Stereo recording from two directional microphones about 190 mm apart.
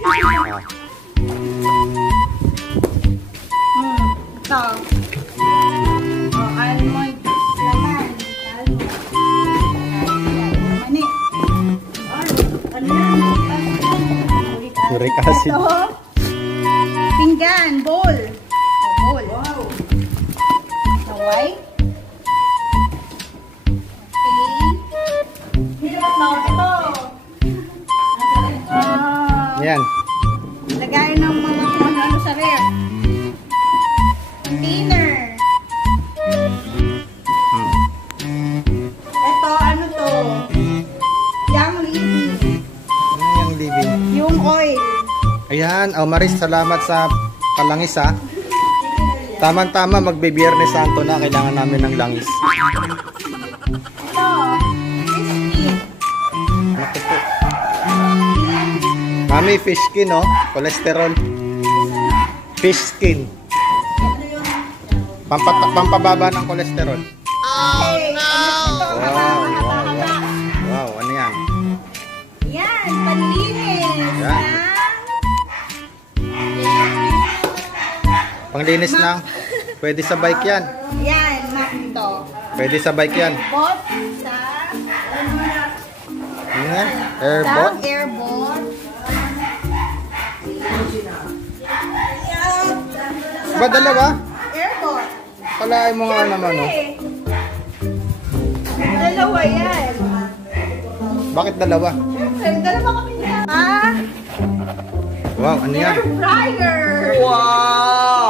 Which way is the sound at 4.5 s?
15° right (ahead or behind).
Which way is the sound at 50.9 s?
25° right (ahead or behind).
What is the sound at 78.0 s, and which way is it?
Music, centre (ahead or behind).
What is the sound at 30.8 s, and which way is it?
Music, 15° right (ahead or behind).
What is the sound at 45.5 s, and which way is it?
Speech, 20° right (ahead or behind).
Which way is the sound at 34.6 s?
20° right (ahead or behind).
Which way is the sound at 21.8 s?
Centre (ahead or behind).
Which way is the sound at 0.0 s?
Centre (ahead or behind).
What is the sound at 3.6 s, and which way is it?
Music, centre (ahead or behind).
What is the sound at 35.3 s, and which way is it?
Music, centre (ahead or behind).